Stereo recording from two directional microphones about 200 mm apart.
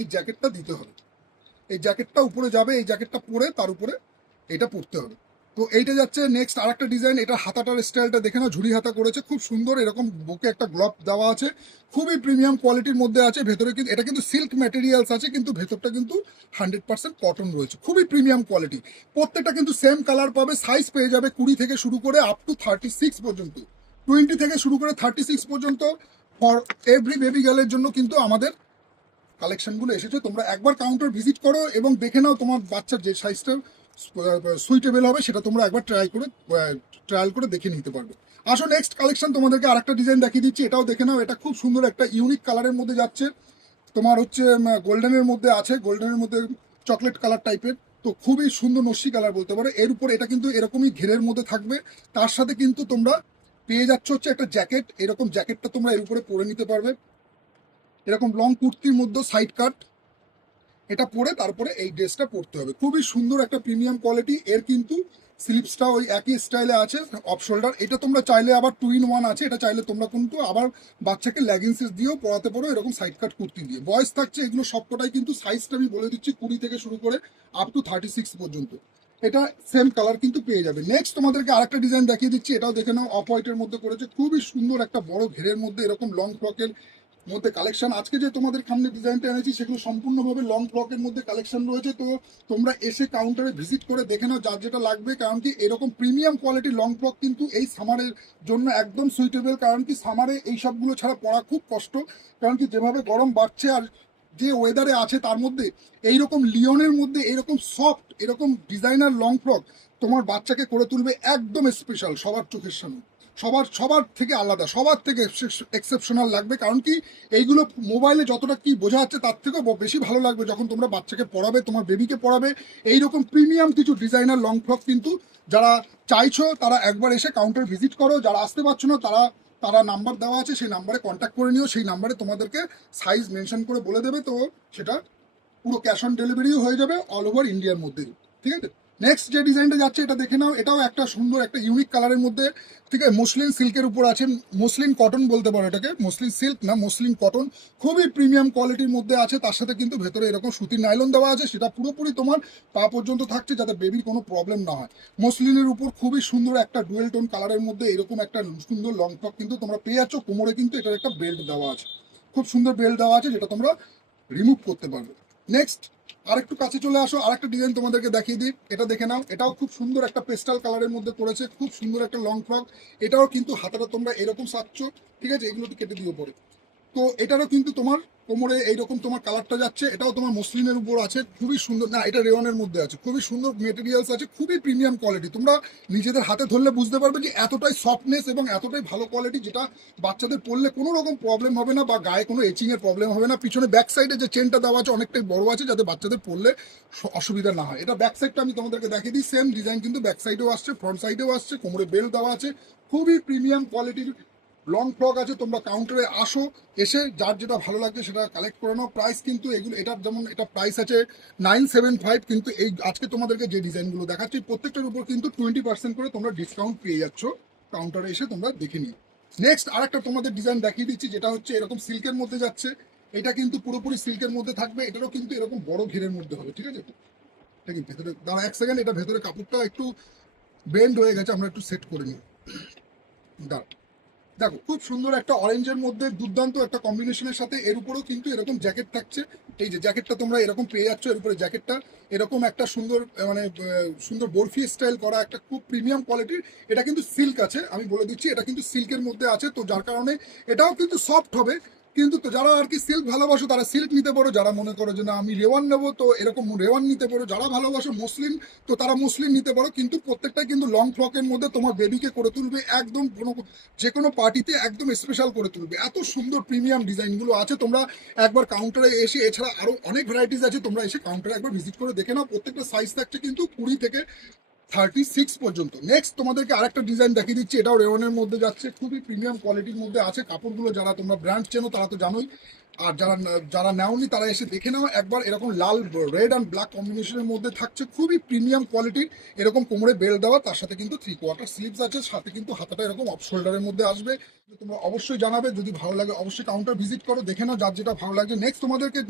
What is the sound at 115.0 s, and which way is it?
Speech, 50° right (ahead or behind).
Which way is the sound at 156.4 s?
40° right (ahead or behind).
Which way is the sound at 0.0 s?
40° right (ahead or behind).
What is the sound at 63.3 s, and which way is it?
Speech, 35° right (ahead or behind).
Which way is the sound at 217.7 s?
40° right (ahead or behind).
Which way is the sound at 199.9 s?
50° right (ahead or behind).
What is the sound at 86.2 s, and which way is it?
Speech, 35° right (ahead or behind).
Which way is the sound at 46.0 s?
45° right (ahead or behind).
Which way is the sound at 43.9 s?
50° right (ahead or behind).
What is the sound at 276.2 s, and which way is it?
Speech, 55° right (ahead or behind).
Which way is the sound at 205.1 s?
60° right (ahead or behind).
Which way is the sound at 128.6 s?
30° right (ahead or behind).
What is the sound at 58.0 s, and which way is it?
Speech, 45° right (ahead or behind).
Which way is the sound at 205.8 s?
45° right (ahead or behind).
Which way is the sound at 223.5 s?
45° right (ahead or behind).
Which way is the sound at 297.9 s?
55° right (ahead or behind).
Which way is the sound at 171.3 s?
50° right (ahead or behind).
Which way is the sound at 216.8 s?
70° right (ahead or behind).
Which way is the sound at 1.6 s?
45° right (ahead or behind).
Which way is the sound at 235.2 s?
30° right (ahead or behind).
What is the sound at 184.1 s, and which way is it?
Speech, 60° right (ahead or behind).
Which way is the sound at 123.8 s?
30° right (ahead or behind).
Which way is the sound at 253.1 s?
55° right (ahead or behind).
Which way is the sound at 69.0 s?
45° right (ahead or behind).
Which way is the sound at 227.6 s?
45° right (ahead or behind).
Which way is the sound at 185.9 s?
45° right (ahead or behind).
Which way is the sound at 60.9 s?
50° right (ahead or behind).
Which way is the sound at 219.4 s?
45° right (ahead or behind).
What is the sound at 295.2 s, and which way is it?
Speech, 40° right (ahead or behind).